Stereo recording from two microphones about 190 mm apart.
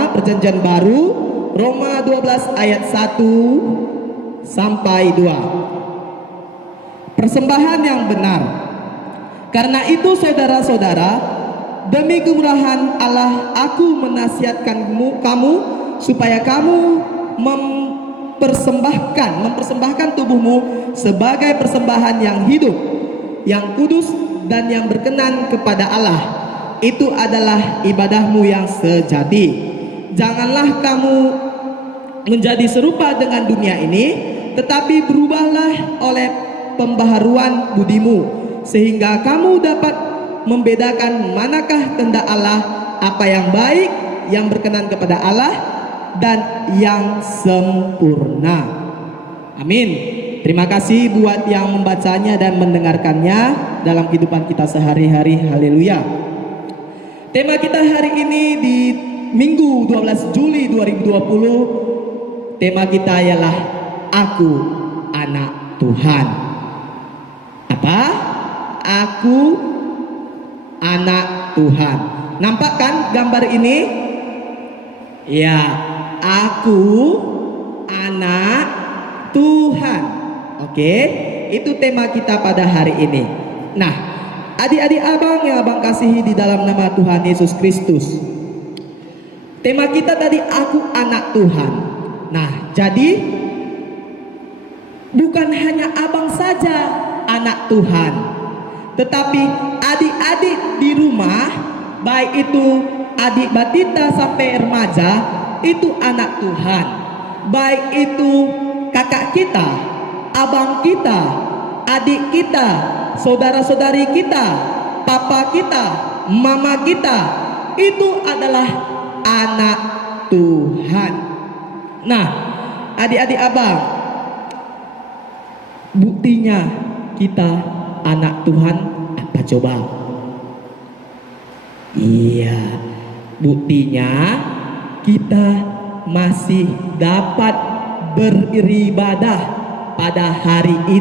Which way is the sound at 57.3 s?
55° right (ahead or behind).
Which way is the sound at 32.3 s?
55° right (ahead or behind).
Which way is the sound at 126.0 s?
55° right (ahead or behind).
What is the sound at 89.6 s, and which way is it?
A woman's voice, 55° right (ahead or behind).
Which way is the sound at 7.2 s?
55° right (ahead or behind).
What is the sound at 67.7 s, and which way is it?
Speech, 55° right (ahead or behind).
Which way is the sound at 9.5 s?
55° right (ahead or behind).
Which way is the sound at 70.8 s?
55° right (ahead or behind).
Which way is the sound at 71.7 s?
55° right (ahead or behind).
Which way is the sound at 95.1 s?
55° right (ahead or behind).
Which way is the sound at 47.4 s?
50° right (ahead or behind).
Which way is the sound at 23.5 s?
55° right (ahead or behind).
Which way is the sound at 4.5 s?
55° right (ahead or behind).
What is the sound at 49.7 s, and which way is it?
A man's voice, 55° right (ahead or behind).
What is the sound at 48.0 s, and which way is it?
A man's voice, 55° right (ahead or behind).